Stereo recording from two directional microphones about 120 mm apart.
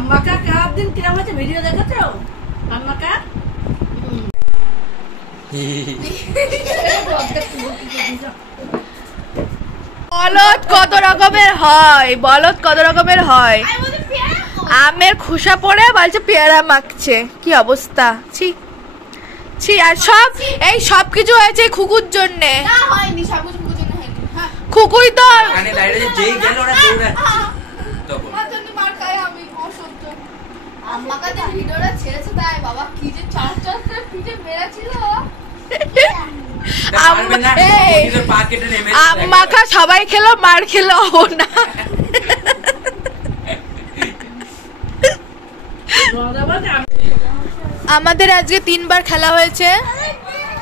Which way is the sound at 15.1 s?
20° right (ahead or behind).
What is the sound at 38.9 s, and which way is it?
A woman's voice, centre (ahead or behind).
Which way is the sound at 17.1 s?
25° right (ahead or behind).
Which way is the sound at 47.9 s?
15° left (ahead or behind).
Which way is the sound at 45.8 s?
Centre (ahead or behind).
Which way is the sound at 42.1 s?
20° left (ahead or behind).